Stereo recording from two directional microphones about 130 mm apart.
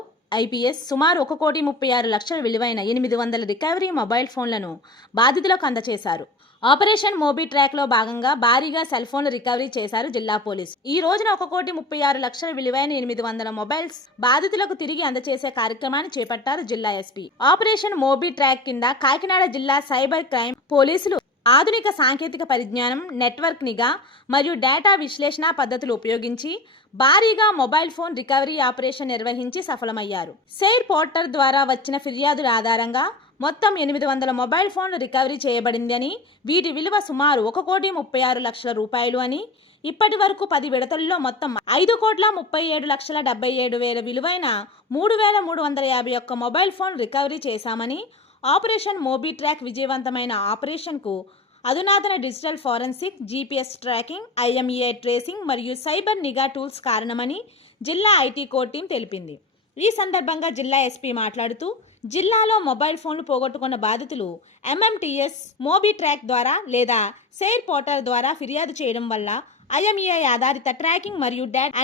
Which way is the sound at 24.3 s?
35° left (ahead or behind).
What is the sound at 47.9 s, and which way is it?
A woman's voice, 50° left (ahead or behind).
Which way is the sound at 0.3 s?
35° left (ahead or behind).